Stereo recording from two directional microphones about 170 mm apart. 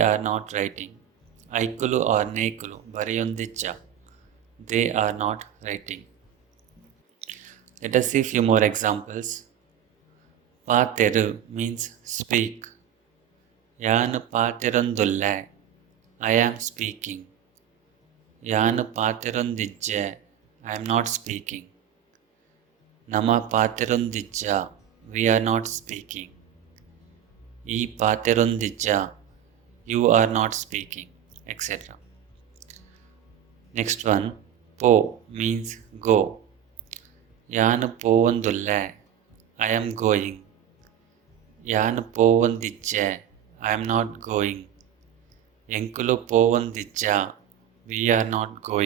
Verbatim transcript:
are not writing. ఐకులు are నేకులు బరియొందిచ్చ. They are not writing. Let us see few more examples. Paateru means speak. Yanu paaterundulle. I am speaking. Yanu paaterundijje. I am not speaking. Nama paaterundijja. We are not speaking. Ee paaterundijja. You are not speaking, et cetera. Next one, po means go. Yanu povondulle. I am going. Yanu povondijje. I am not going. Enkulu povondijja. We are not going.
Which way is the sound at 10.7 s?
50° right (ahead or behind).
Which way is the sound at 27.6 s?
45° right (ahead or behind).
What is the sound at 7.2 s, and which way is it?
Speech, 45° right (ahead or behind).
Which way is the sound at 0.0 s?
45° right (ahead or behind).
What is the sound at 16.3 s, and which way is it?
Speech, 45° right (ahead or behind).